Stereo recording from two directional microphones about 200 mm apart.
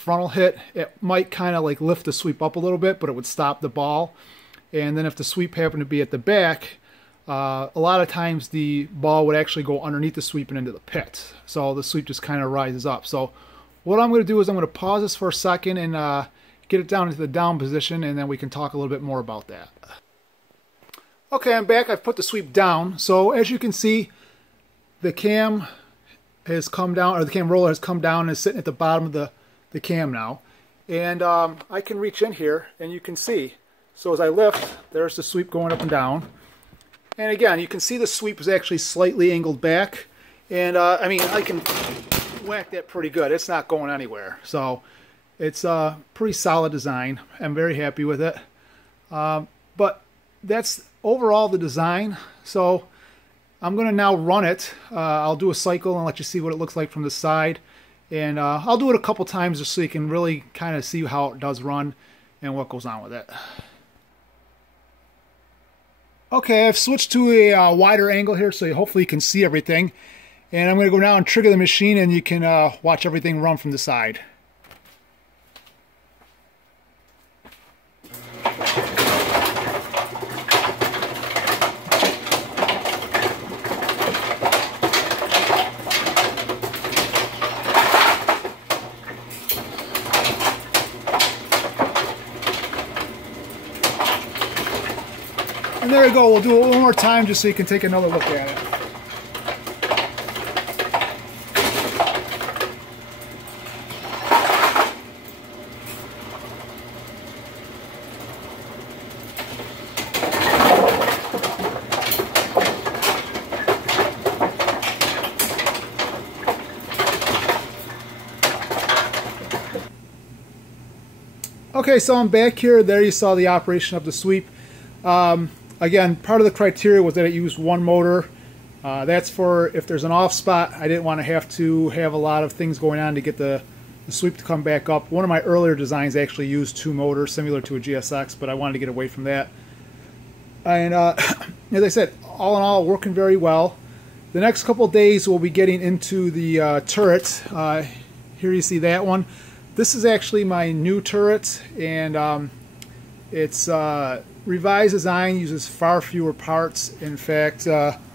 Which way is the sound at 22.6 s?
Centre (ahead or behind).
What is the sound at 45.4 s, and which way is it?
Speech, centre (ahead or behind).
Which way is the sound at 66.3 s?
40° left (ahead or behind).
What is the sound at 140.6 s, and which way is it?
Speech, centre (ahead or behind).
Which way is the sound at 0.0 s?
5° right (ahead or behind).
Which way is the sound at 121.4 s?
Centre (ahead or behind).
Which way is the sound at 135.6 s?
Centre (ahead or behind).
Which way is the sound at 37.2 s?
5° right (ahead or behind).